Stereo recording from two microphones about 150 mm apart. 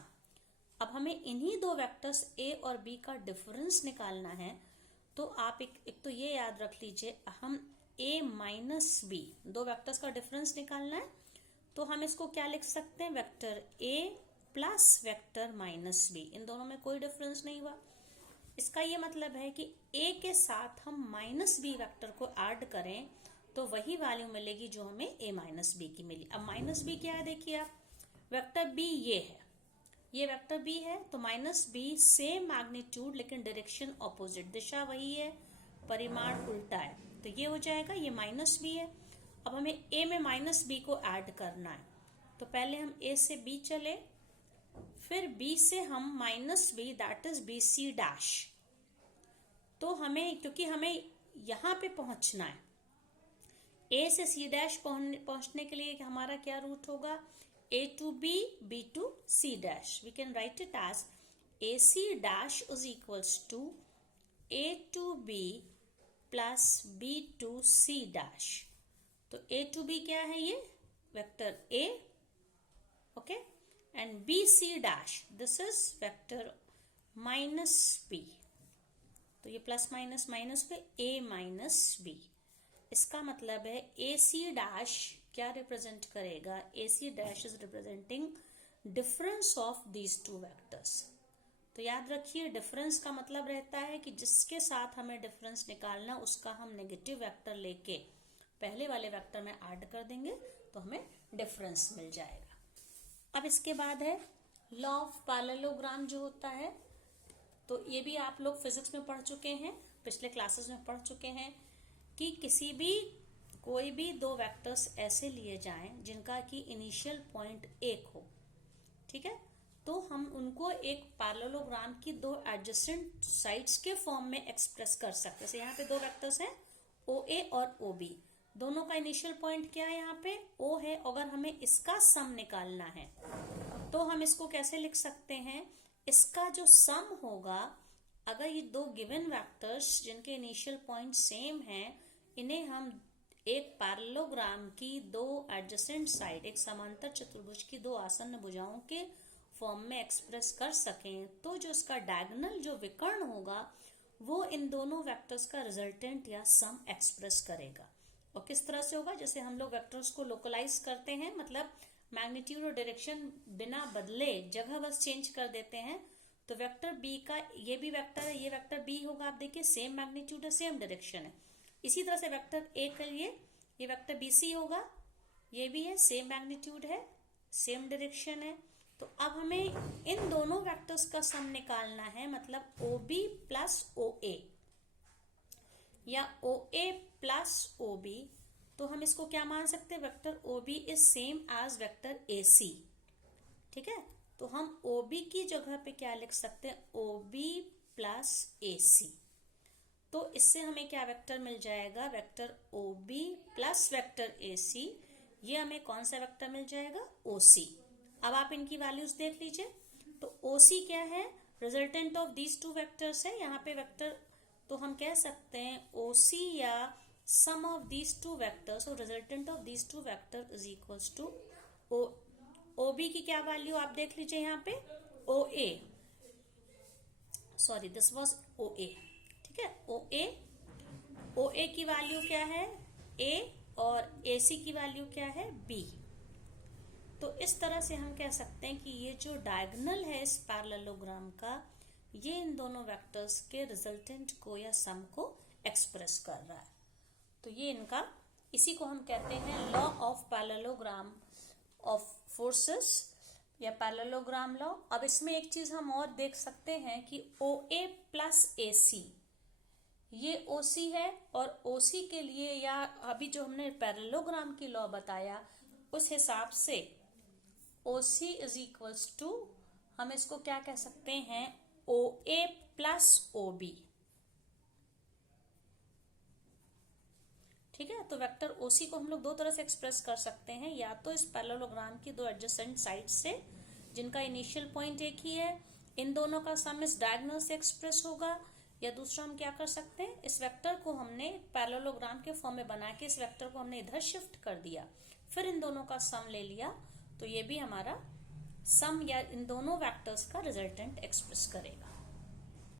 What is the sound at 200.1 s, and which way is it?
A woman's voice, 50° left (ahead or behind).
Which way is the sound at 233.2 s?
50° left (ahead or behind).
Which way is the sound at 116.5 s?
50° left (ahead or behind).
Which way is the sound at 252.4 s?
30° left (ahead or behind).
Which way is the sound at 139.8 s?
50° left (ahead or behind).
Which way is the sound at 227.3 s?
50° left (ahead or behind).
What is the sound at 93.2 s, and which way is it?
A woman's voice, 45° left (ahead or behind).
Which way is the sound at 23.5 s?
45° left (ahead or behind).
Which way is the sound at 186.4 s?
50° left (ahead or behind).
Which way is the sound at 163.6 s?
45° left (ahead or behind).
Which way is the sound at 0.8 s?
40° left (ahead or behind).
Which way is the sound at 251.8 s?
20° left (ahead or behind).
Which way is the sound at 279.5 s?
40° left (ahead or behind).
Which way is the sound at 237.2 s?
50° left (ahead or behind).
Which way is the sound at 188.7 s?
45° left (ahead or behind).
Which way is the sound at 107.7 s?
40° left (ahead or behind).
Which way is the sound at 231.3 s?
50° left (ahead or behind).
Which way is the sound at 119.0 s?
50° left (ahead or behind).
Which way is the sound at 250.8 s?
30° left (ahead or behind).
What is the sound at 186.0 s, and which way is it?
A woman's voice, 50° left (ahead or behind).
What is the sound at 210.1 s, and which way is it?
A woman's voice, 50° left (ahead or behind).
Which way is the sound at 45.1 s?
45° left (ahead or behind).